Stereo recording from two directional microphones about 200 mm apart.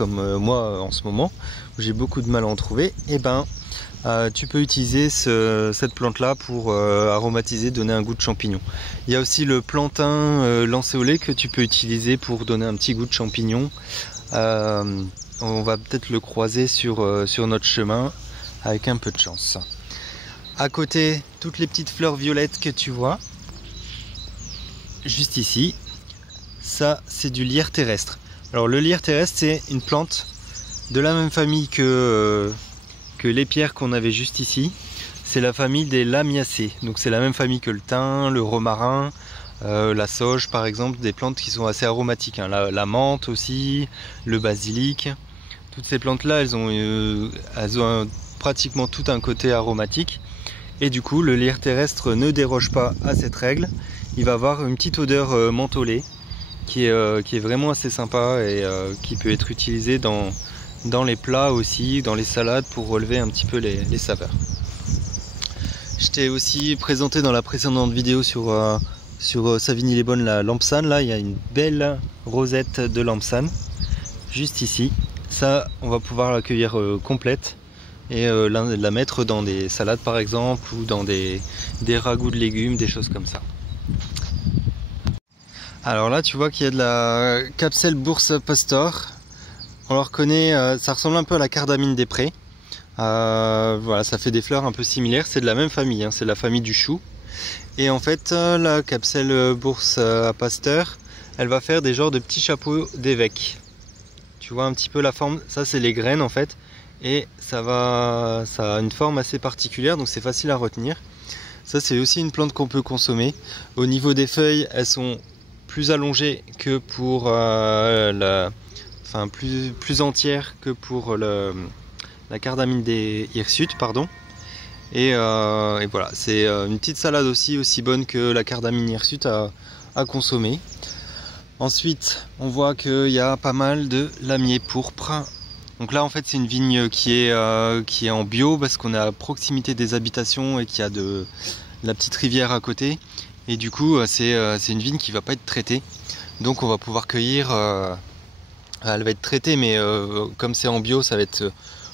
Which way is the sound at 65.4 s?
15° left (ahead or behind).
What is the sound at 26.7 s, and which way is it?
Speech, 10° left (ahead or behind).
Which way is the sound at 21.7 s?
10° left (ahead or behind).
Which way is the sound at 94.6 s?
5° left (ahead or behind).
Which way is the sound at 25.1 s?
10° left (ahead or behind).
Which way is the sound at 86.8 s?
15° left (ahead or behind).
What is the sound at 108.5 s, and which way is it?
Speech, 5° left (ahead or behind).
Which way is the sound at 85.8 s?
5° left (ahead or behind).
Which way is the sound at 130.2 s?
20° left (ahead or behind).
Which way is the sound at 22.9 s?
Centre (ahead or behind).